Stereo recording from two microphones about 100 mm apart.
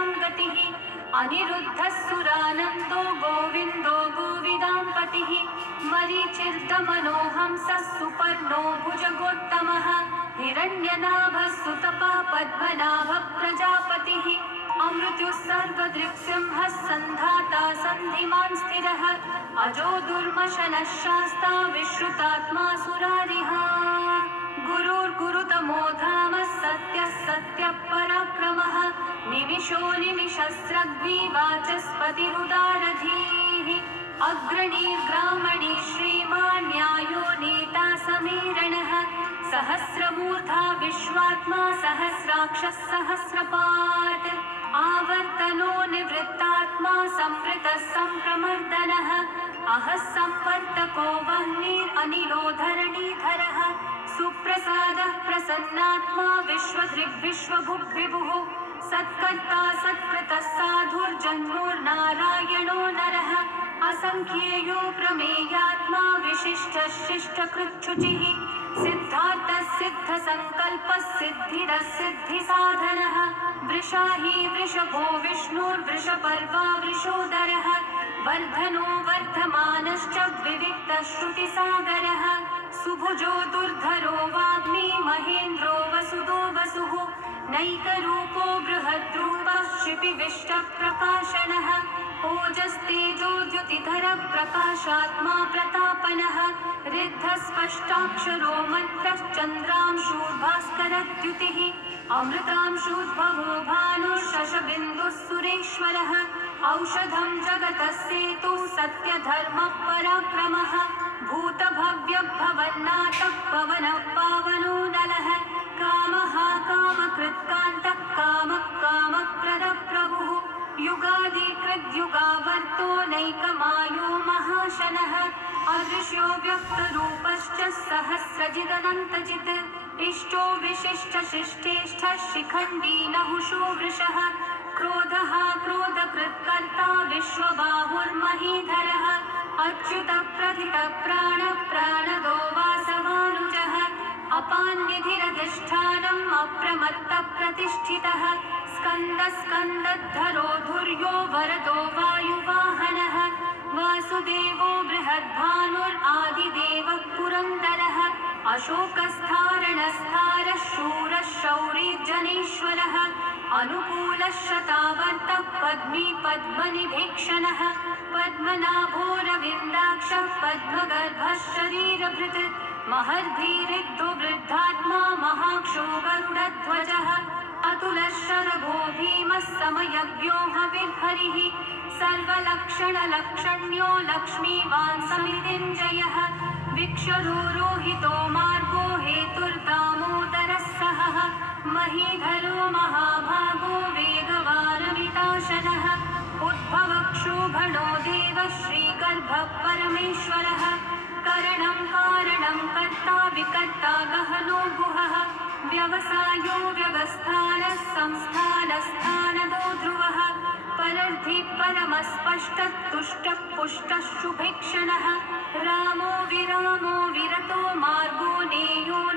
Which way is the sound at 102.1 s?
20° right (ahead or behind).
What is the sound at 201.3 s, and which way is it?
Music, 20° right (ahead or behind).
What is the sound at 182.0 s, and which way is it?
A woman's voice, 20° right (ahead or behind).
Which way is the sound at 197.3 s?
20° right (ahead or behind).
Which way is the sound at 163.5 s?
20° right (ahead or behind).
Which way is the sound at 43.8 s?
20° right (ahead or behind).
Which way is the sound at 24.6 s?
15° right (ahead or behind).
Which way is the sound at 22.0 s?
20° right (ahead or behind).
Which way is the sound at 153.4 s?
20° right (ahead or behind).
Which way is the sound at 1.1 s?
20° right (ahead or behind).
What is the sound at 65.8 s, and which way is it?
Music, 20° right (ahead or behind).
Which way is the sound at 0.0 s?
20° right (ahead or behind).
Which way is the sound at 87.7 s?
20° right (ahead or behind).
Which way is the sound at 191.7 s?
20° right (ahead or behind).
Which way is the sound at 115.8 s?
25° right (ahead or behind).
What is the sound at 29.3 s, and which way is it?
A woman's voice, 20° right (ahead or behind).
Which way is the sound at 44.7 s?
20° right (ahead or behind).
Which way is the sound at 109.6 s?
25° right (ahead or behind).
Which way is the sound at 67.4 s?
20° right (ahead or behind).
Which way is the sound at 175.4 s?
20° right (ahead or behind).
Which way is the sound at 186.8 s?
20° right (ahead or behind).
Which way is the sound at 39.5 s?
20° right (ahead or behind).